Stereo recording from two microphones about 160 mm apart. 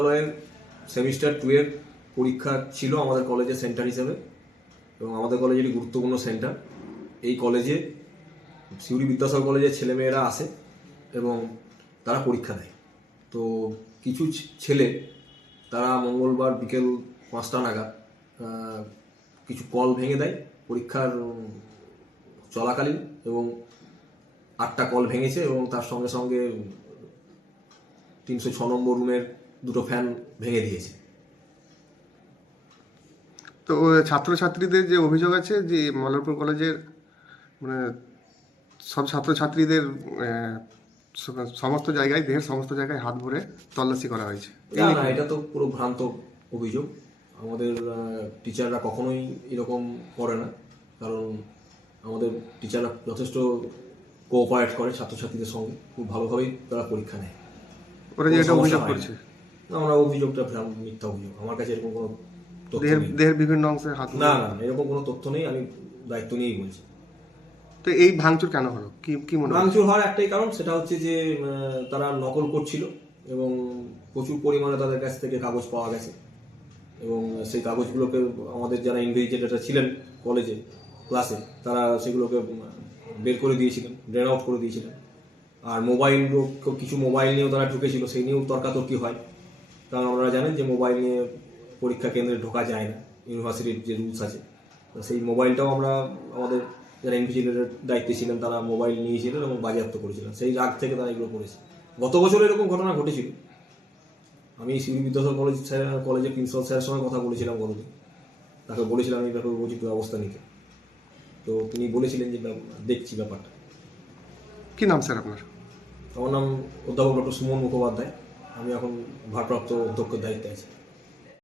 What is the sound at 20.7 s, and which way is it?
Speech, 20° right (ahead or behind).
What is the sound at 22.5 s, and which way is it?
Speech, 20° right (ahead or behind).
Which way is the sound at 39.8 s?
25° left (ahead or behind).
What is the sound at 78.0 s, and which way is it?
Speech, 20° right (ahead or behind).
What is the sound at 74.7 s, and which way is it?
A man's voice, centre (ahead or behind).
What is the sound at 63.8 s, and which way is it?
A man's voice, 20° left (ahead or behind).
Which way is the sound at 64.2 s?
Centre (ahead or behind).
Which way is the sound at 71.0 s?
20° right (ahead or behind).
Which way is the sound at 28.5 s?
20° right (ahead or behind).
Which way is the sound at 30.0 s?
Centre (ahead or behind).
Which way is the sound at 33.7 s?
5° right (ahead or behind).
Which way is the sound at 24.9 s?
20° right (ahead or behind).